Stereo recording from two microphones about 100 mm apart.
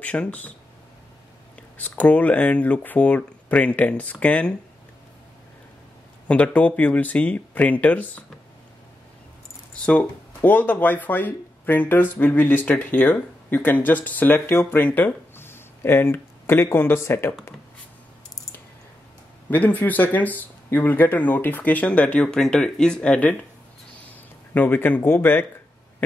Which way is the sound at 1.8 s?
15° left (ahead or behind).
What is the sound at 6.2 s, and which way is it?
Speech, 15° left (ahead or behind).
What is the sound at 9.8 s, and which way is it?
Speech, 15° left (ahead or behind).